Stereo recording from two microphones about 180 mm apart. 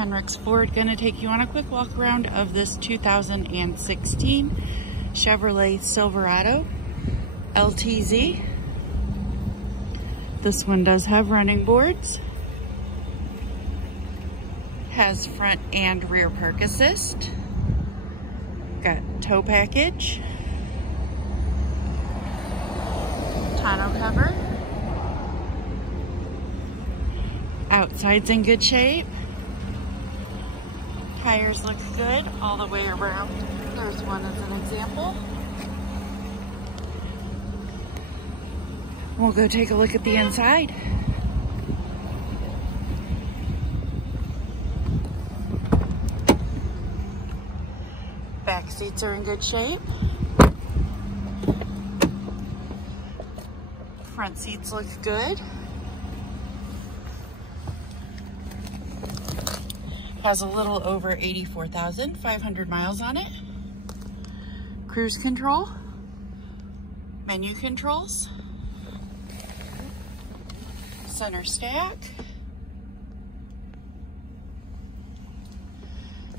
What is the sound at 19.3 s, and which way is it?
Speech, 50° right (ahead or behind).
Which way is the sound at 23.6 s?
25° right (ahead or behind).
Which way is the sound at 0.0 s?
35° right (ahead or behind).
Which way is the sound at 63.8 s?
25° right (ahead or behind).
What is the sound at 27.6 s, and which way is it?
Speech, 45° right (ahead or behind).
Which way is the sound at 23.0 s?
20° left (ahead or behind).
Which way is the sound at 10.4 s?
45° right (ahead or behind).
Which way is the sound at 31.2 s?
45° right (ahead or behind).